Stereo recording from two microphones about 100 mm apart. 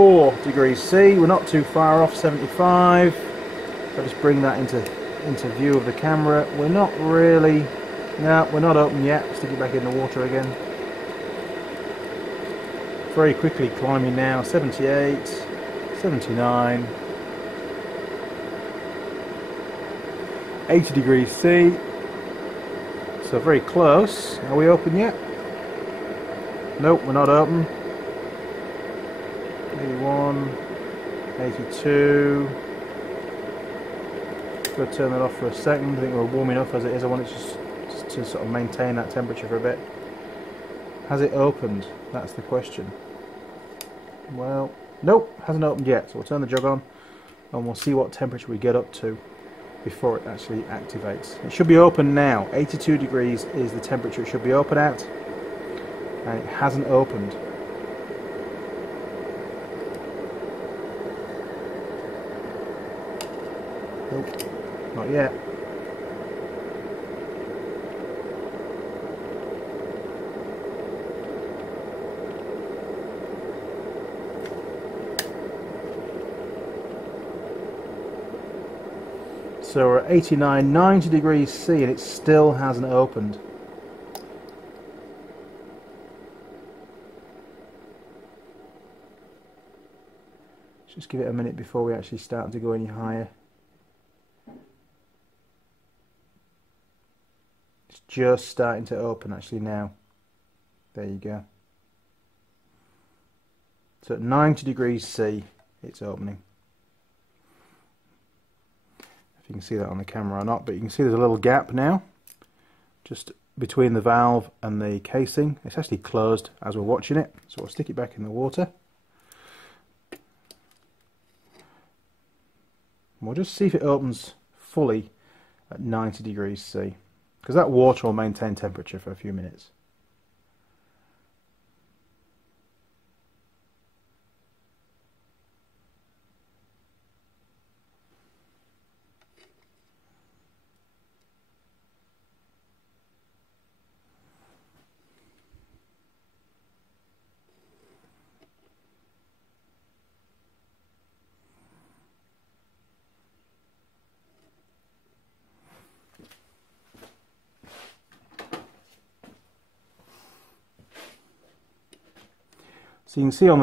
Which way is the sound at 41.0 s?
5° right (ahead or behind).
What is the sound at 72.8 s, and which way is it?
Vehicle, 15° right (ahead or behind).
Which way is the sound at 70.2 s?
5° right (ahead or behind).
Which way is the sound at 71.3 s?
5° right (ahead or behind).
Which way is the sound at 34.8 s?
5° right (ahead or behind).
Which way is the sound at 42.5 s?
5° left (ahead or behind).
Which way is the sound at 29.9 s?
Centre (ahead or behind).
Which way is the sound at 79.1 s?
Centre (ahead or behind).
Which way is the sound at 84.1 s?
10° right (ahead or behind).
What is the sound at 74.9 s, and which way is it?
Finger snapping, 15° right (ahead or behind).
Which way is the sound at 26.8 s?
5° right (ahead or behind).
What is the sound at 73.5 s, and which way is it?
Vehicle, 5° right (ahead or behind).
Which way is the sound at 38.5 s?
10° right (ahead or behind).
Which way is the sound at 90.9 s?
10° right (ahead or behind).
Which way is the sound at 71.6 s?
10° right (ahead or behind).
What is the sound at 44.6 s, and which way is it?
Speech, 15° right (ahead or behind).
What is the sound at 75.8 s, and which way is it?
Vehicle, 5° right (ahead or behind).